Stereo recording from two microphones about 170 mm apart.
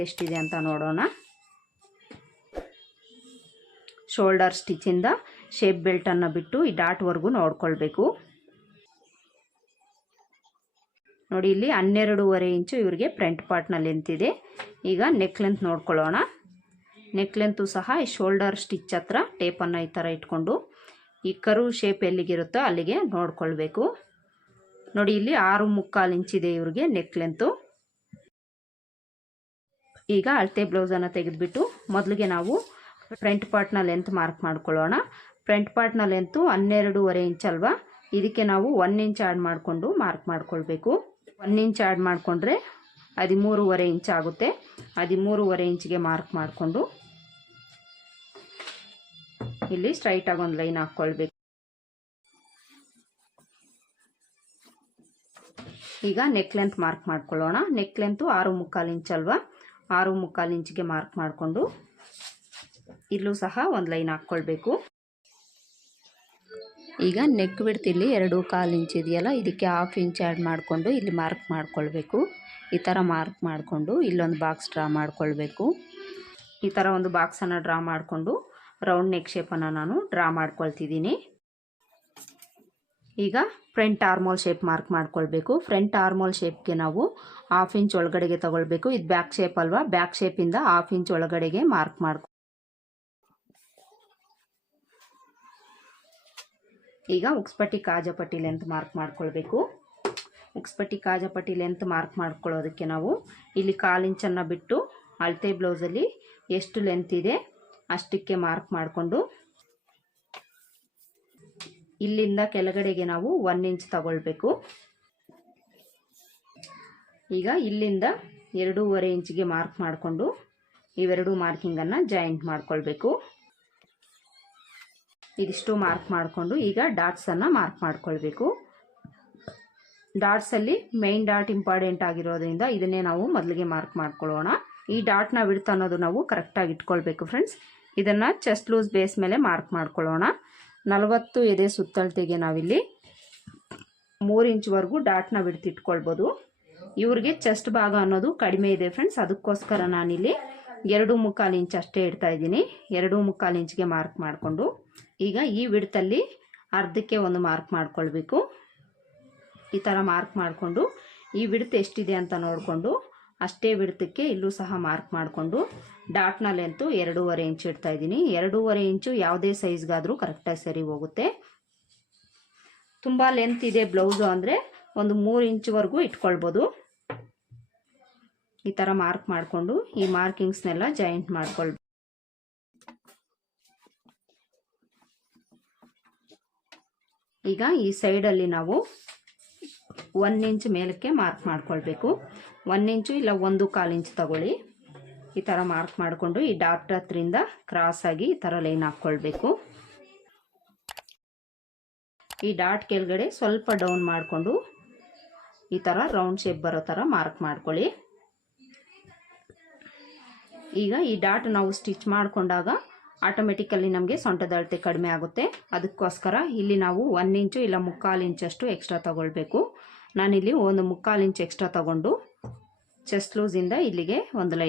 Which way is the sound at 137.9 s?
Centre (ahead or behind).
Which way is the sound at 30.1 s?
Centre (ahead or behind).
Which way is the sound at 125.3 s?
15° left (ahead or behind).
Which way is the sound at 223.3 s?
30° left (ahead or behind).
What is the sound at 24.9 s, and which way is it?
Speech, centre (ahead or behind).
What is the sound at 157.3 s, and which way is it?
Speech, 30° left (ahead or behind).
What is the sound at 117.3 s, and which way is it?
A woman's voice, 20° left (ahead or behind).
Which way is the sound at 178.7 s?
35° left (ahead or behind).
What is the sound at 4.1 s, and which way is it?
Speech, 15° left (ahead or behind).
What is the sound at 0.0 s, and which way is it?
Speech, centre (ahead or behind).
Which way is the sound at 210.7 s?
25° left (ahead or behind).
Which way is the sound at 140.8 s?
20° right (ahead or behind).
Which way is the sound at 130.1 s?
20° left (ahead or behind).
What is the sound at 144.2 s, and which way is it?
Speech, 20° left (ahead or behind).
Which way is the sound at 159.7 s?
30° left (ahead or behind).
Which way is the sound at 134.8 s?
15° left (ahead or behind).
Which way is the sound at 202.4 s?
25° left (ahead or behind).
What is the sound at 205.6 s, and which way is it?
Speech, 20° left (ahead or behind).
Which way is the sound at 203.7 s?
Centre (ahead or behind).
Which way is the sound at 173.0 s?
35° left (ahead or behind).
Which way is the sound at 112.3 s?
25° left (ahead or behind).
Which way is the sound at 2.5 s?
Centre (ahead or behind).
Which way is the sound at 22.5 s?
Centre (ahead or behind).